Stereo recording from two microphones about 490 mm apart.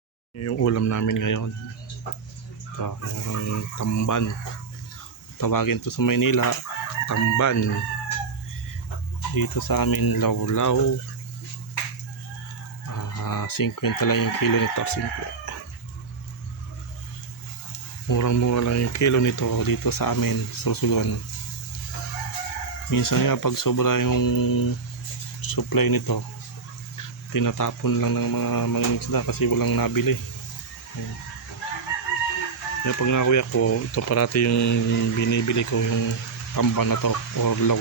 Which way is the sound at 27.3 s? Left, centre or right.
Left.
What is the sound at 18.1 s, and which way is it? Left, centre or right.
Speech, left.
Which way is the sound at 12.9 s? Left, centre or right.
Left.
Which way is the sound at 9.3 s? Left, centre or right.
Left.